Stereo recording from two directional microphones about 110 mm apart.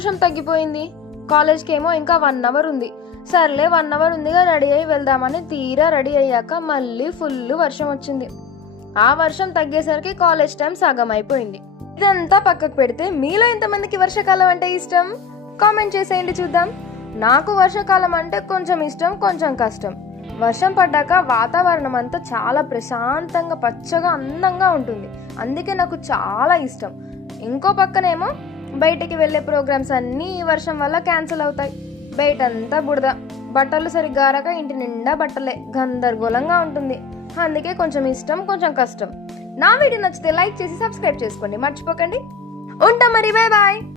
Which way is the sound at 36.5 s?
20° left (ahead or behind).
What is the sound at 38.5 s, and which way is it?
Speech, 60° left (ahead or behind).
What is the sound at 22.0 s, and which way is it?
A woman's voice, 25° left (ahead or behind).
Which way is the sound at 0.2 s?
50° left (ahead or behind).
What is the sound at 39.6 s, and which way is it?
A woman's voice, 30° left (ahead or behind).